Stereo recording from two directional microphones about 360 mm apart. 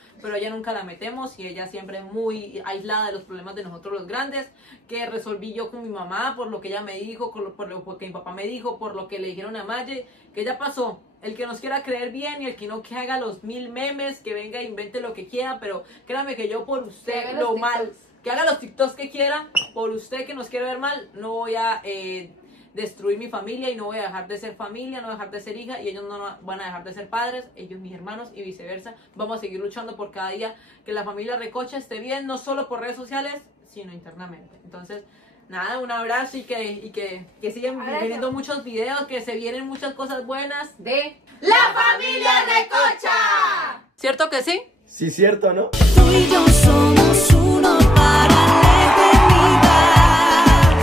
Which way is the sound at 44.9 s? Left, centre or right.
Right.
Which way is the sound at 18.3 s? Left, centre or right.
Centre.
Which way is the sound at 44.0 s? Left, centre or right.
Centre.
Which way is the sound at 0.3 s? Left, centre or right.
Centre.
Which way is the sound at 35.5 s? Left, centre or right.
Centre.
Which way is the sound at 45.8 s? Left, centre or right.
Centre.